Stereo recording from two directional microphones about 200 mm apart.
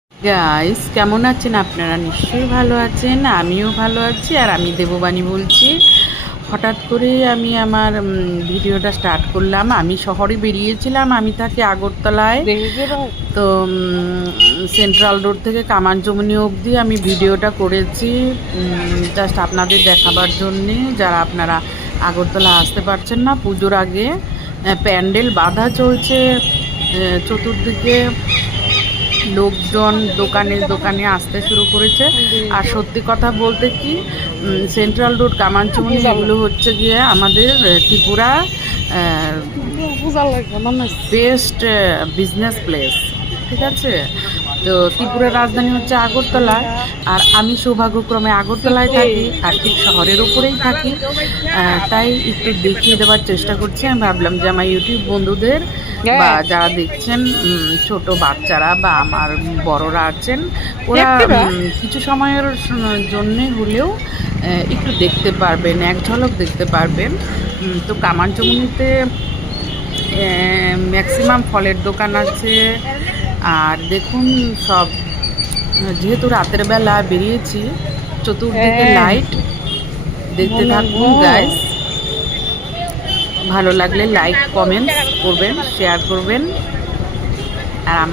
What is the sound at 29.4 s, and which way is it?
Speech, 10° right (ahead or behind).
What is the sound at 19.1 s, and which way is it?
Speech, 10° right (ahead or behind).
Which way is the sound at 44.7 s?
5° right (ahead or behind).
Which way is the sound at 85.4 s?
10° right (ahead or behind).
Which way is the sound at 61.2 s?
15° left (ahead or behind).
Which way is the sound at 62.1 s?
10° right (ahead or behind).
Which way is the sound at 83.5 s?
10° right (ahead or behind).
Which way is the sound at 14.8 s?
15° right (ahead or behind).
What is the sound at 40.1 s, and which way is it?
Speech, 30° left (ahead or behind).